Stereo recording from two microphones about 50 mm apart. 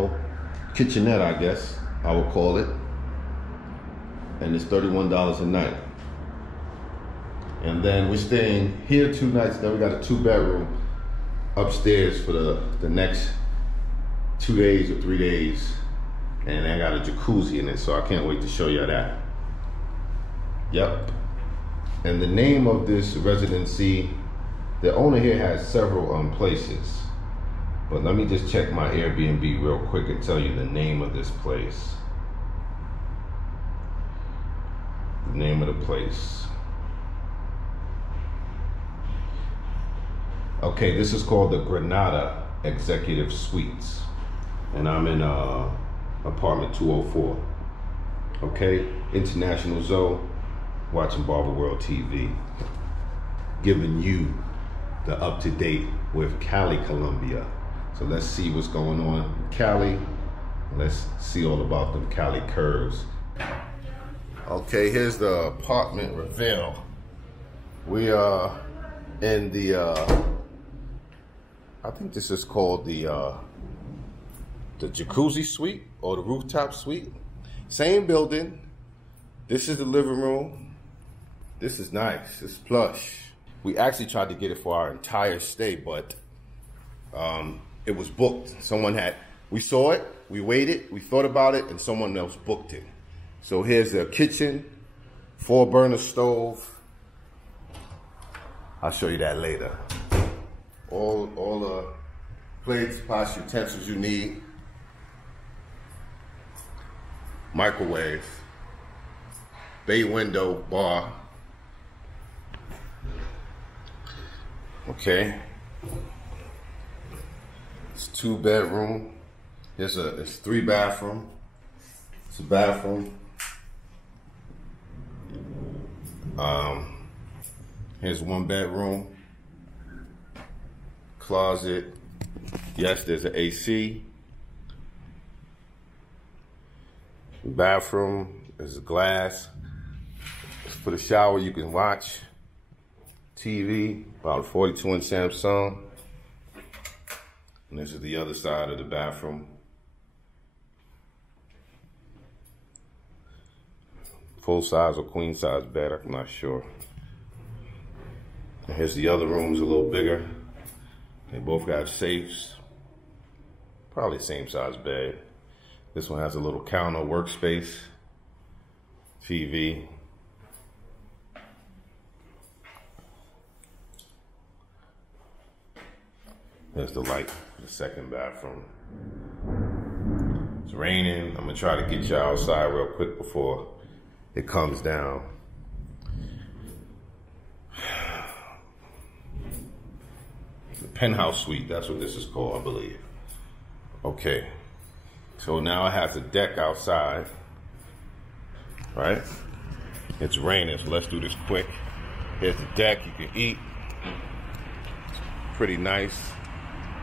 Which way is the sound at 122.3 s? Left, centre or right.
Left.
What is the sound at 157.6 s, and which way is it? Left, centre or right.
Vehicle, centre.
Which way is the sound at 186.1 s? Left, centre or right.
Left.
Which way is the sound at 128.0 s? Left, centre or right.
Left.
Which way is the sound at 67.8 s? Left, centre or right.
Left.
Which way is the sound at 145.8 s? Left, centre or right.
Centre.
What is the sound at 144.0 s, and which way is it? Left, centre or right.
Speech, centre.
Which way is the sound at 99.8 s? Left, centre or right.
Centre.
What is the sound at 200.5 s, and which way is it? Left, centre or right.
Speech, left.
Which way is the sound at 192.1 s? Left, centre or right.
Centre.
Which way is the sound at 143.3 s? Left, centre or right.
Left.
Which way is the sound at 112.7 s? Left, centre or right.
Centre.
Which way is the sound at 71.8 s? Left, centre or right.
Left.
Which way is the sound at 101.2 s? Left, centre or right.
Left.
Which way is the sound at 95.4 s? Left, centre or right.
Left.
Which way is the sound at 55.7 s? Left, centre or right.
Right.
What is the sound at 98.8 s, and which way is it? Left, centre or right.
Speech, left.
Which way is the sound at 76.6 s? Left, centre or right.
Left.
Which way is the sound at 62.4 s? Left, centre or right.
Right.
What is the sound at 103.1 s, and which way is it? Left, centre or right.
A man's voice, left.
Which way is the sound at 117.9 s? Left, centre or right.
Left.